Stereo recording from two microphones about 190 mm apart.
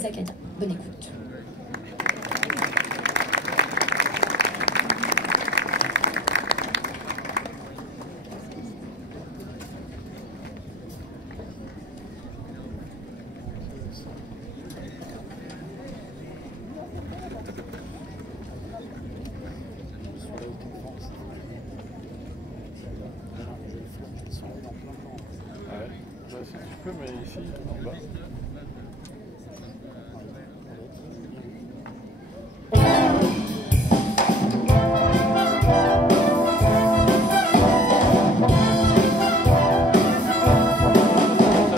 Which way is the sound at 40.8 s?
40° left (ahead or behind).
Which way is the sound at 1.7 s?
70° right (ahead or behind).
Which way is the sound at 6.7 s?
70° right (ahead or behind).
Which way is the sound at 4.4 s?
70° right (ahead or behind).